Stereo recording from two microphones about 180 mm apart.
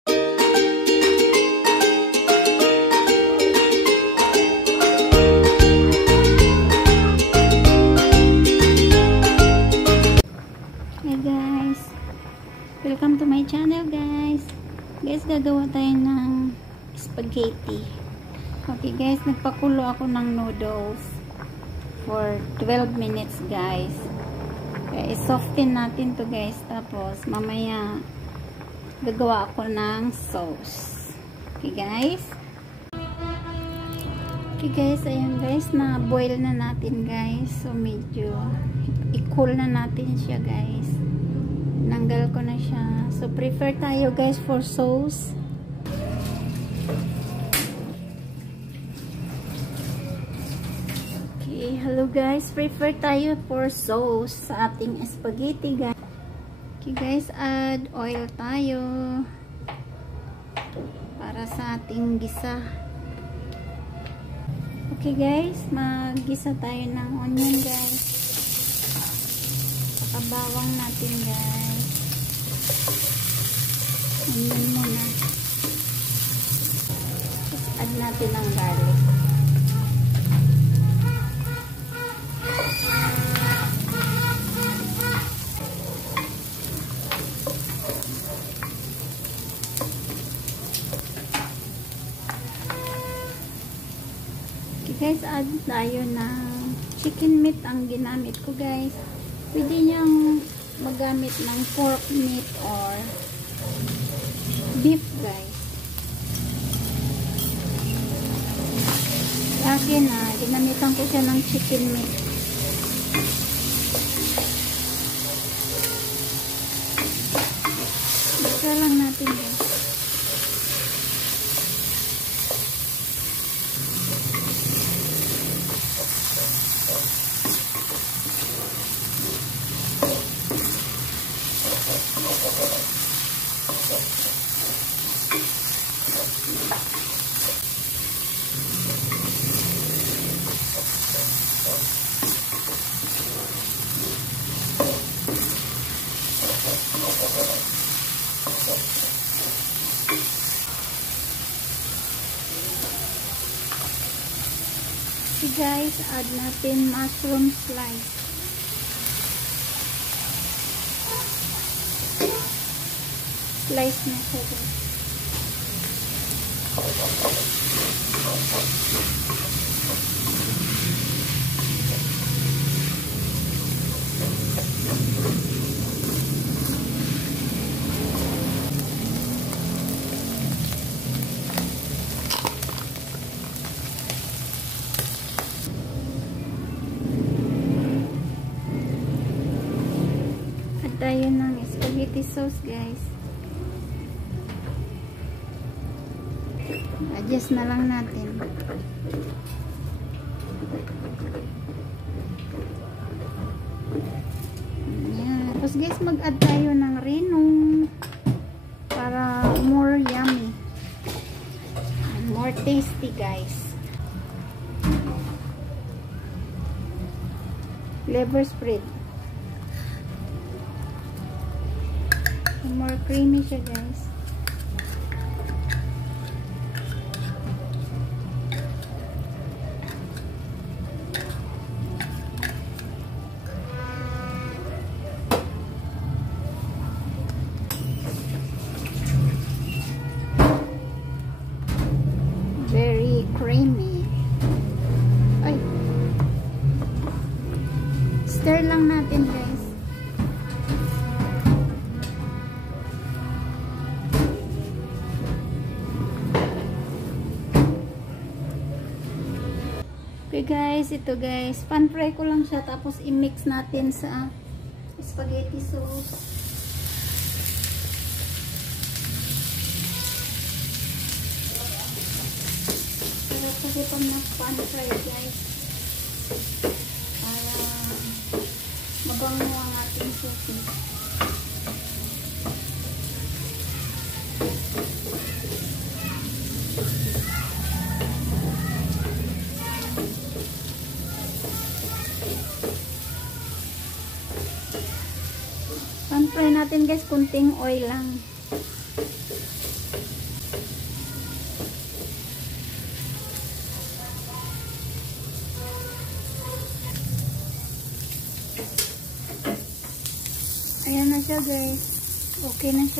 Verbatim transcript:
Welcome to my channel, guys. Guys, gagawa tayo ng spaghetti. Okay, guys, nagpakulo ako ng noodles for twelve minutes, guys. Okay, soften natin to, guys. Tapos, mamaya gagawa ako ng sauce. Okay, guys. Okay, guys, ayun, guys, na boil na natin, guys. So, medyo i-cool na natin siya, guys. Nanggal ko na siya. So, prefer tayo, guys, for sauce. Okay, hello, guys. Prefer tayo for sauce sa ating spaghetti, guys. Okay, guys, add oil tayo para sa ating gisa. Okay, guys, mag-gisa tayo ng onion, guys. Bawang natin, guys. Onion muna. Tapos add natin ang garlic. Okay, guys, add tayo ng chicken meat ang ginamit ko, guys. Pwede niyang magamit ng pork meat or beef, guys. Sa akin, ah, ginamitan ko siya ng chicken meat. Isa lang natin, guys. Okay, guys, add natin mushroom slice. Slice में हो गया। Tayo ng spaghetti sauce, guys. Adjust na lang natin. Ayan. Tapos guys, mag-add tayo ng reno para more yummy and more tasty, guys. Flavor spread. More creamy siya, guys. Very creamy. Ay. Stir lang natin, guys. Okay guys, ito guys, pan-fry ko lang siya tapos i-mix natin sa spaghetti sauce. Pero kasi pag nag-pan-fry guys, para mabango ang ating sauce. Pan-fry natin guys, kunting oil lang. Ayan na siya guys. Okay na siya.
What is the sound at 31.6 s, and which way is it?
Speech, 5° left (ahead or behind).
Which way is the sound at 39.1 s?
5° left (ahead or behind).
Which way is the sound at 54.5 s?
15° right (ahead or behind).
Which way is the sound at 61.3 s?
Centre (ahead or behind).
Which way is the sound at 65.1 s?
Centre (ahead or behind).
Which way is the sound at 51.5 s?
Centre (ahead or behind).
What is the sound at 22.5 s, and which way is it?
A woman's voice, 5° left (ahead or behind).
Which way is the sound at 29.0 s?
10° left (ahead or behind).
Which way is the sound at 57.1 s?
5° left (ahead or behind).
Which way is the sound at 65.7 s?
10° left (ahead or behind).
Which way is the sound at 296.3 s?
20° left (ahead or behind).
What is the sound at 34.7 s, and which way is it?
Speech, centre (ahead or behind).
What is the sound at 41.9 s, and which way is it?
A woman's voice, centre (ahead or behind).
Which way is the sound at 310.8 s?
15° left (ahead or behind).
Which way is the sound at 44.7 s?
25° right (ahead or behind).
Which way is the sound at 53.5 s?
10° left (ahead or behind).